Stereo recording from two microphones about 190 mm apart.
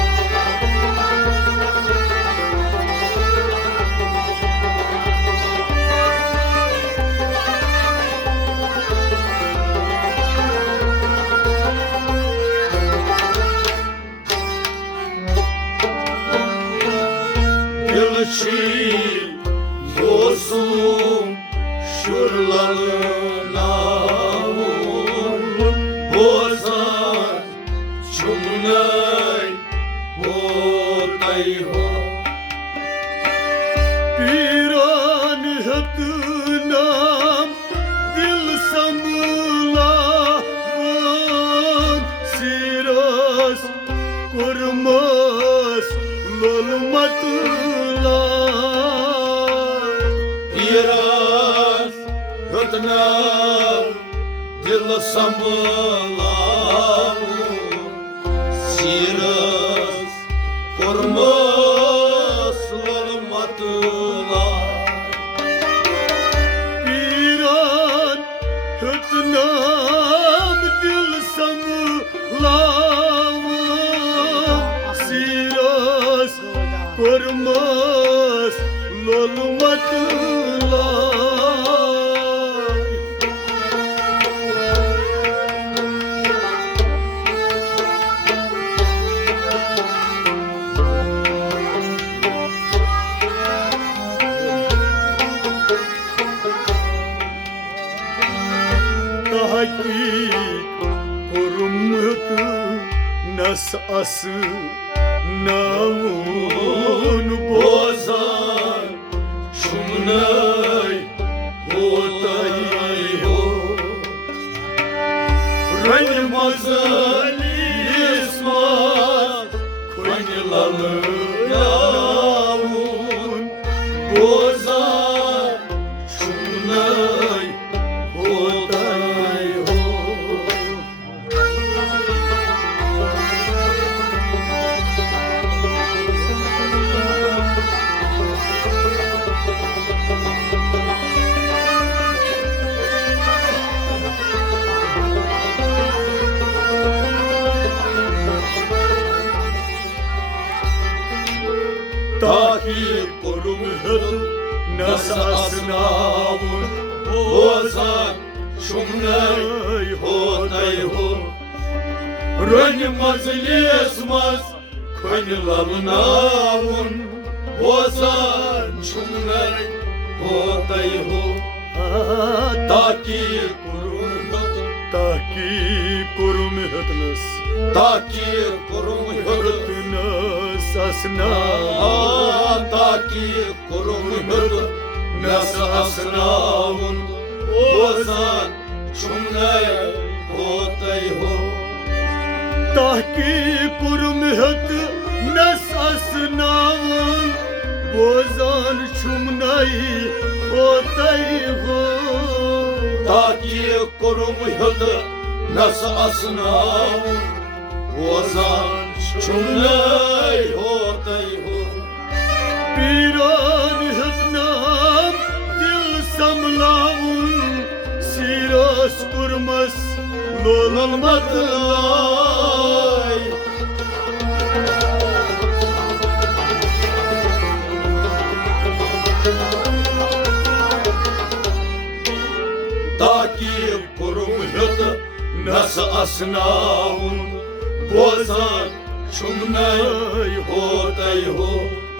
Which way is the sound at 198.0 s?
10° right (ahead or behind).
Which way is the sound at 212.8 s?
10° right (ahead or behind).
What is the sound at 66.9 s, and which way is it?
Music, 10° right (ahead or behind).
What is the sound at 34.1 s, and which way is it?
Music, 10° right (ahead or behind).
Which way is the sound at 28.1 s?
25° left (ahead or behind).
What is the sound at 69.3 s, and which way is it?
Music, 10° right (ahead or behind).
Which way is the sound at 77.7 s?
10° right (ahead or behind).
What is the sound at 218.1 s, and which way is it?
Music, 10° right (ahead or behind).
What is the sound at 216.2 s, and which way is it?
Music, 10° right (ahead or behind).